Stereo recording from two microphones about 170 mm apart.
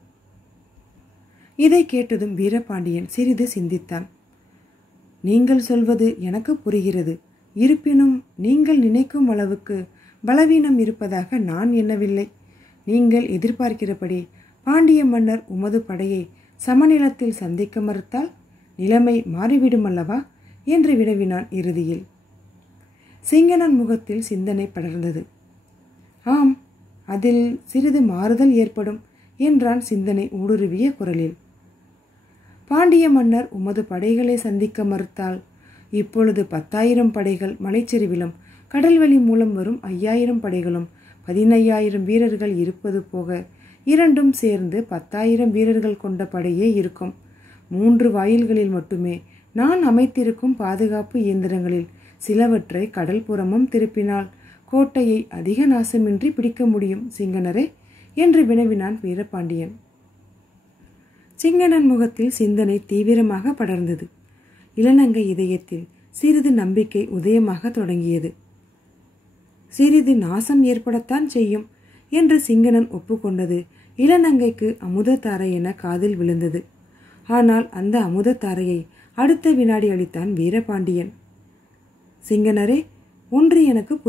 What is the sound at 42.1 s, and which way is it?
A woman's voice, 15° left (ahead or behind).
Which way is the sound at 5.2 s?
15° left (ahead or behind).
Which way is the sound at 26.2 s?
20° left (ahead or behind).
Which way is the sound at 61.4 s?
10° left (ahead or behind).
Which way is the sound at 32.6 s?
15° left (ahead or behind).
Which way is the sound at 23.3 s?
15° left (ahead or behind).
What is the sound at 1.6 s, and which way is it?
A woman's voice, 15° left (ahead or behind).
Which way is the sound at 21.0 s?
15° left (ahead or behind).